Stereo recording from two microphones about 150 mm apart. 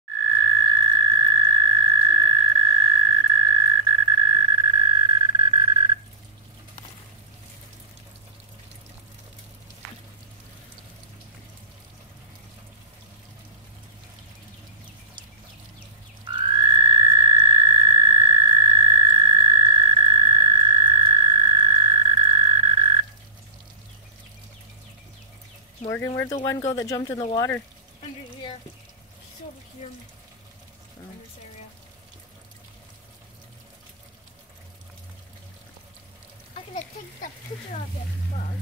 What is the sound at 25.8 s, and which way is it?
Speech, 20° left (ahead or behind).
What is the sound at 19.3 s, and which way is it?
Frog, 30° right (ahead or behind).